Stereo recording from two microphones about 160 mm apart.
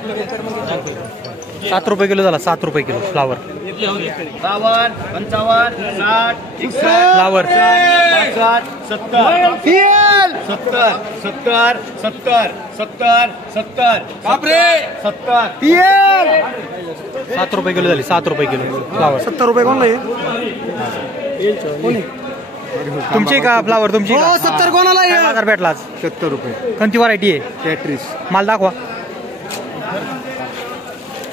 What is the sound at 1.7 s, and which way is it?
A man's voice, centre (ahead or behind).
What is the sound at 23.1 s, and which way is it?
A man's voice, 15° right (ahead or behind).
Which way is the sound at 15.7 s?
15° right (ahead or behind).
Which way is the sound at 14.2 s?
5° right (ahead or behind).